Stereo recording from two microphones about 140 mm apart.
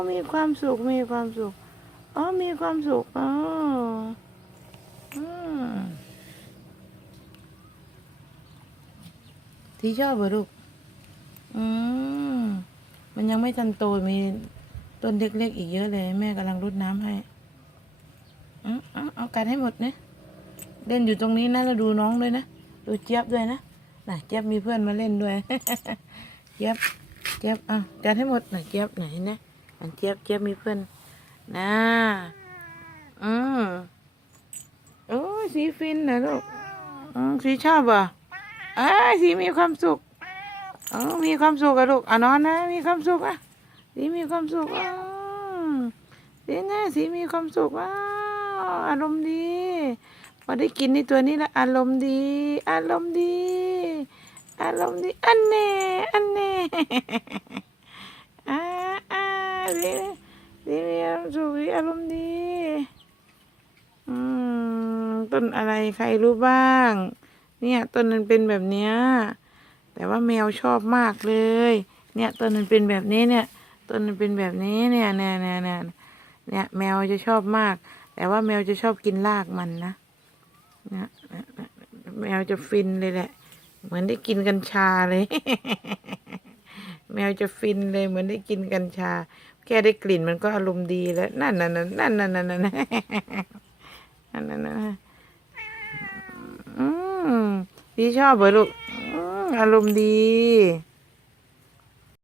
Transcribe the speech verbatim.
มีความสุขมีความสุขอ๋อมีความสุขอ๋อที่ชอบเหรอลูกอืมมันยังไม่ทันโตมีต้นเล็กๆอีกเยอะเลยแม่กำลังรดน้ำให้อืมเอาเอากัดให้หมดนะเล่นอยู่ตรงนี้นะแล้วดูน้องด้วยนะดูเจี๊ยบด้วยนะน่ะเจี๊ยบมีเพื่อนมาเล่นด้วย เจี๊ยบเจี๊ยบอ่ะกัดให้หมดน่ะเจี๊ยบไหนนะอันเจี๊ยบเจี๊ยบมีเพื่อนนะอืมโอ้ยสีฟินนะลูกอืมสีชอบอ่ะอ้าสีมีความสุขอ๋อมีความสุขอะลูกอ่ะนอนนะมีความสุขอ่ะสีมีความสุขอ่ะสีน่ะสีมีความสุขอ่ะอารมณ์ดีพอได้กินในตัวนี้แล้วอารมณ์ดีอารมณ์ดีอารมณ์ดีอันเน่อันเน่อ่าอ่าสีสีมีความสุขอารมณ์ดีอืมต้นอะไรใครรู้บ้างเนี่ยต้นมันเป็นแบบเนี้ยแต่ว่าแมวชอบมากเลยเนี่ยต้นมันเป็นแบบนี้เนี่ยต้นมันเป็นแบบนี้เนี่ยเนี่ยเนี่ยเนี่ยเนี่ยแมวจะชอบมากแต่ว่าแมวจะชอบกินรากมันนะเนี่ยแมวจะฟินเลยแหละเหมือนได้กินกัญชาเลยแมวจะฟินเลยเหมือนได้กินกัญชาแค่ได้กลิ่นมันก็อารมณ์ดีแล้วนั่นนั่นนั่นนั่นนั่นนั่นนั่นนั่นนั่นอืมพี่ชอบเหรอลูกอารมณ์ดี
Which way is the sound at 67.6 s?
Centre (ahead or behind).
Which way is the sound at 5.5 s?
10° left (ahead or behind).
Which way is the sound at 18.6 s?
30° left (ahead or behind).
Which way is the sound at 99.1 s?
5° left (ahead or behind).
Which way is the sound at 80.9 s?
20° right (ahead or behind).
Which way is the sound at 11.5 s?
30° left (ahead or behind).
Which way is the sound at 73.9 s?
5° right (ahead or behind).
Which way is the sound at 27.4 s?
25° left (ahead or behind).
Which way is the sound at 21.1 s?
25° left (ahead or behind).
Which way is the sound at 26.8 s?
90° right.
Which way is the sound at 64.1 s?
5° left (ahead or behind).